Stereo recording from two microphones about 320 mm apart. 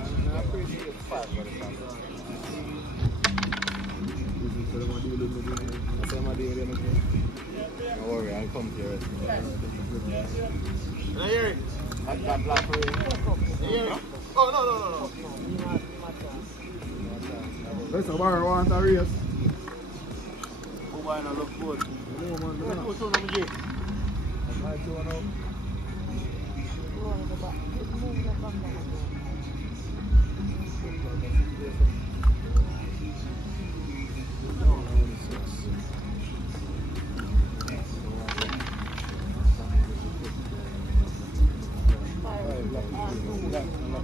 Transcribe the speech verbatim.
Don't worry, I'll come to you. Can I hear it? That, that black for you. Can you hear it? Oh, no, no, no, no. Let's go bar one to race. Oh, why not look good? No, man. What's going on with you? I'm not showing up.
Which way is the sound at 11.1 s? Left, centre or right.
Centre.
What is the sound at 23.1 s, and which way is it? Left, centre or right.
Speech, centre.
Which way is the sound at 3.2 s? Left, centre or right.
Centre.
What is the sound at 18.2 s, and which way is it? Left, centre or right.
Speech, centre.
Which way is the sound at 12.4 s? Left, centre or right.
Centre.